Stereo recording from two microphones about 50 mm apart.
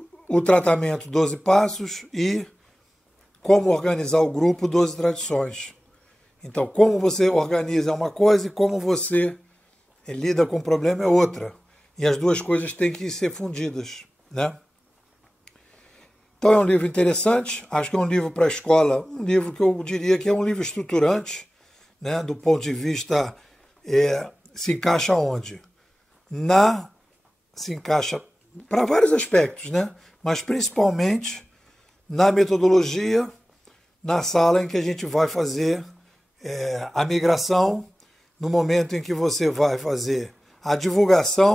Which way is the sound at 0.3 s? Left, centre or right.
Left.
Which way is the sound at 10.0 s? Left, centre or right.
Centre.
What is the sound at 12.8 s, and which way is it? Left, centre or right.
Speech, centre.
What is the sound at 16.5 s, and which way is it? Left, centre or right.
Speech, left.